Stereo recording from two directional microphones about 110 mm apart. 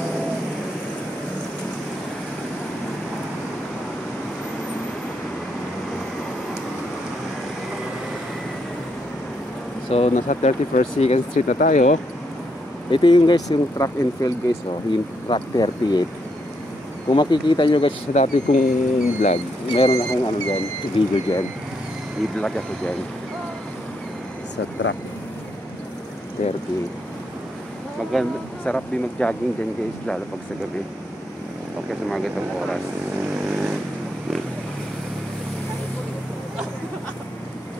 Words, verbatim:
So nasa thirty-first Second Street na tayo. Ito yung guys yung track and field guys, oh, yung track thirty-eight. Kung makikita nyo guys sa dati kong vlog, meron akong ano dyan, video dyan, i-vlog ako dyan sa track thirty-eight. Maganda, sarap din mag-jogging dyan guys, lalo pag sa gabi. Okay sa mga ganitong oras.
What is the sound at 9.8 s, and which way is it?
Speech, 75° left (ahead or behind).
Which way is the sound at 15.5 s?
40° left (ahead or behind).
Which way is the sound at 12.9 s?
45° left (ahead or behind).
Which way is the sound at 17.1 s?
45° left (ahead or behind).